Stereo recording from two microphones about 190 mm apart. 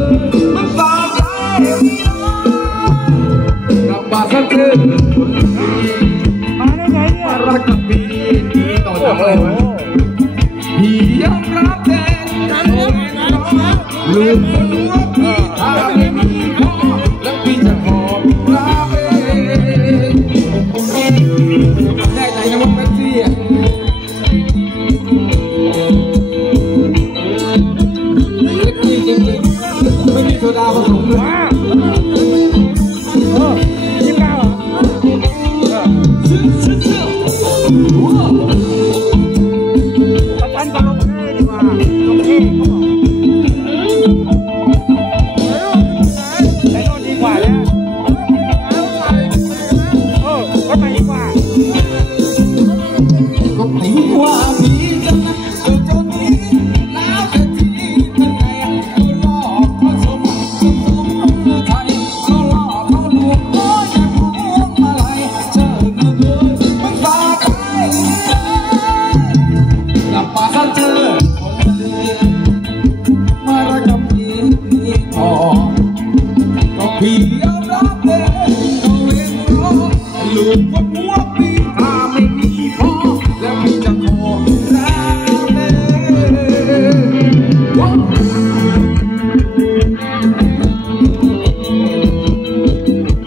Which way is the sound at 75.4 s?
25° right (ahead or behind).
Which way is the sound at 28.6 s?
30° right (ahead or behind).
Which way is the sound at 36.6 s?
30° right (ahead or behind).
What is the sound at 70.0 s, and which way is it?
Music, 25° right (ahead or behind).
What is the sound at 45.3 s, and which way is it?
Music, 30° right (ahead or behind).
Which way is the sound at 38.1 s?
35° right (ahead or behind).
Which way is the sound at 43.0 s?
30° right (ahead or behind).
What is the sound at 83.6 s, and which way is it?
Music, centre (ahead or behind).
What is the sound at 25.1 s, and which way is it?
Music, 30° right (ahead or behind).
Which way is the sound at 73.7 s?
25° right (ahead or behind).